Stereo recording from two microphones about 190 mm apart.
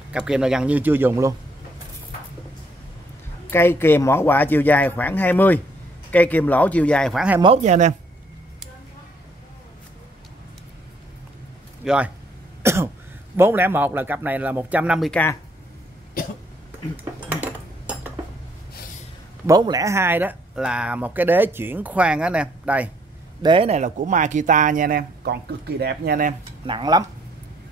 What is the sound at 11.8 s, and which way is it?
Speech, 5° right (ahead or behind).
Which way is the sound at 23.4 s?
30° right (ahead or behind).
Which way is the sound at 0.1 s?
5° right (ahead or behind).